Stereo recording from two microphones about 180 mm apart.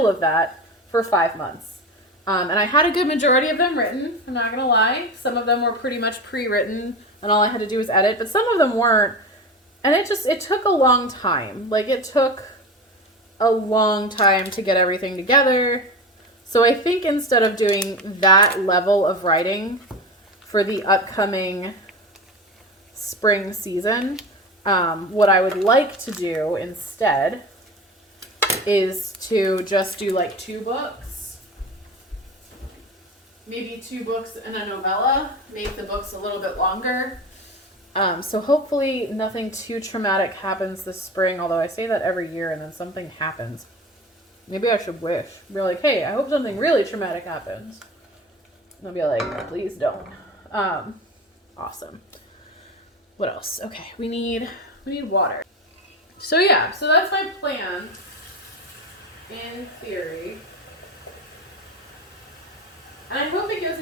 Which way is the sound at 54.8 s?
65° left (ahead or behind).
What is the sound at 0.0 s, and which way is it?
A woman's voice, 20° left (ahead or behind).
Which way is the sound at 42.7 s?
25° left (ahead or behind).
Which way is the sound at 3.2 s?
45° left (ahead or behind).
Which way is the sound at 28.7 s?
20° left (ahead or behind).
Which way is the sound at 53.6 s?
30° left (ahead or behind).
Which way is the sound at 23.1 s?
20° left (ahead or behind).